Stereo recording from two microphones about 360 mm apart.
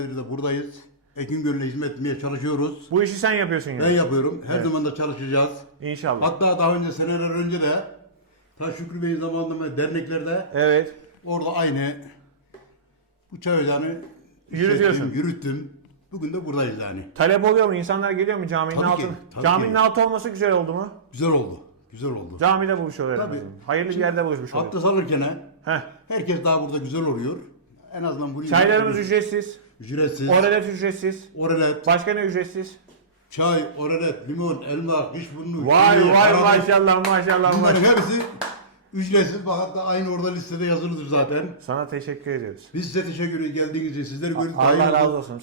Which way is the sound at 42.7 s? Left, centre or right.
Left.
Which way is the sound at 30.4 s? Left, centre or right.
Right.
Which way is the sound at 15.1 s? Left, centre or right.
Left.